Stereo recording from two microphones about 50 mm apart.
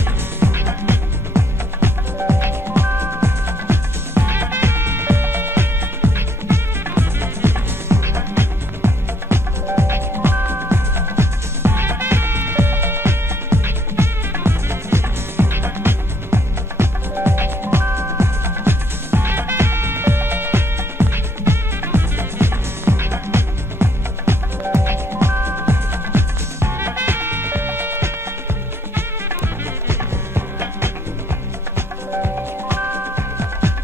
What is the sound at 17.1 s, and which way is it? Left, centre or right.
Music, right.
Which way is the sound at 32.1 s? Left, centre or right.
Right.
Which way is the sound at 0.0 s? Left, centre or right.
Right.